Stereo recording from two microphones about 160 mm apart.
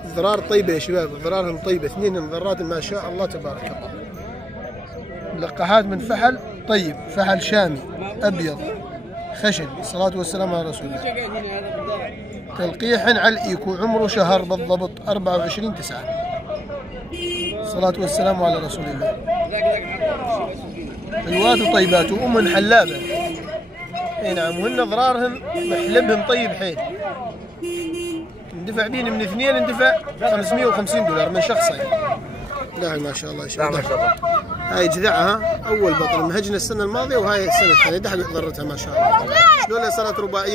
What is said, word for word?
ذرار طيبة يا شباب، ذرارهم طيبة، اثنين ذرات ما شاء الله تبارك الله. لقاحات من فحل طيب، فحل شامي أبيض خشن، الصلاة والسلام على رسول الله. تلقيح على الإيكو عمره شهر بالضبط، أربعة وعشرين تسعة. الصلاة والسلام على رسول الله. حلوات وطيبات وأم حلابة. اي نعم، وهن ضرارهم محلبهم طيب حيل. اندفع بين من اثنين اندفع خمسمية وخمسين دولار من شخصين. لا ما شاء الله يا شباب. ما شاء الله. هاي جذعها أول بطل مهجنة السنة الماضية وهاي السنة الثانية، دحق ضرتها ما شاء الله. شلون صارت رباعية؟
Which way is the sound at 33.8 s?
30° left (ahead or behind).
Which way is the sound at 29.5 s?
5° right (ahead or behind).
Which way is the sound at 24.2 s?
Centre (ahead or behind).